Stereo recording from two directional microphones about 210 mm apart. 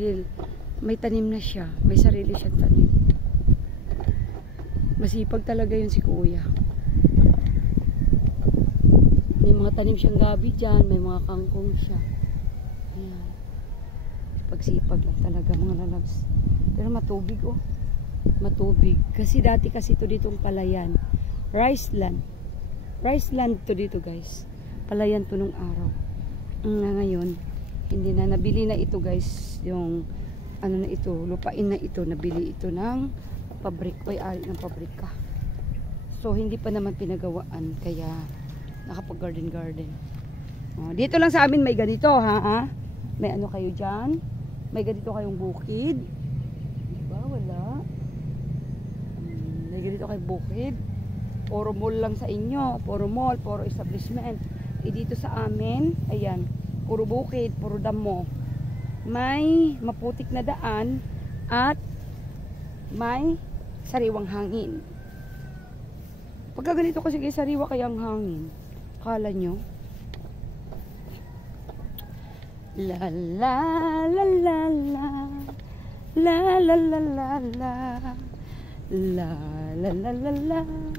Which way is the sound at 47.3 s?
20° right (ahead or behind).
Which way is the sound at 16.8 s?
10° right (ahead or behind).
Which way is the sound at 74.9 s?
10° left (ahead or behind).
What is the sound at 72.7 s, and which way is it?
Speech, centre (ahead or behind).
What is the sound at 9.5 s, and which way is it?
Speech, 25° left (ahead or behind).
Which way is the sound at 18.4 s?
25° left (ahead or behind).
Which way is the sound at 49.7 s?
15° right (ahead or behind).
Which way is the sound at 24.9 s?
10° left (ahead or behind).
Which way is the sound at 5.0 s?
5° left (ahead or behind).